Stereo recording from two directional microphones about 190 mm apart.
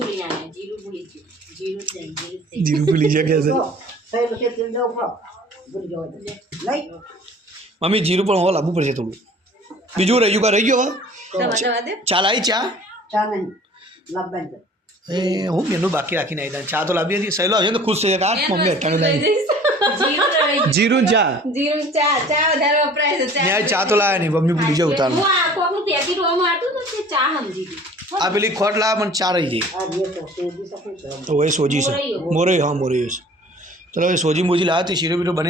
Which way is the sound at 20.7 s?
65° right (ahead or behind).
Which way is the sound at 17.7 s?
30° right (ahead or behind).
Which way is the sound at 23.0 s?
70° right (ahead or behind).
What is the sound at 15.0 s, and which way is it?
Speech, 20° right (ahead or behind).